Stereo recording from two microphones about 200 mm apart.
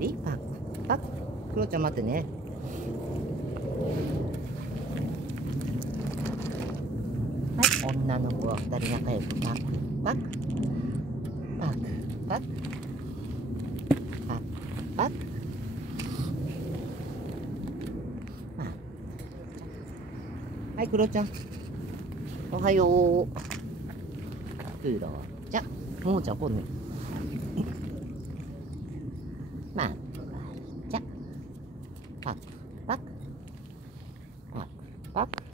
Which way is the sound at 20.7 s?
40° right (ahead or behind).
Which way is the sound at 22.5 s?
40° right (ahead or behind).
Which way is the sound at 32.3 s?
30° right (ahead or behind).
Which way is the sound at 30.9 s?
30° right (ahead or behind).